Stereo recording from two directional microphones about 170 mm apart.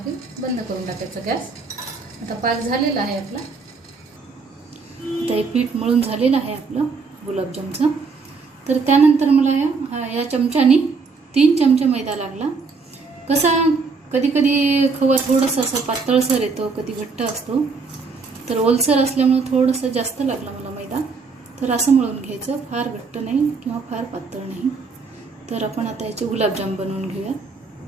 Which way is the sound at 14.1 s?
45° right (ahead or behind).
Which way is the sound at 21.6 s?
40° right (ahead or behind).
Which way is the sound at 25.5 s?
40° right (ahead or behind).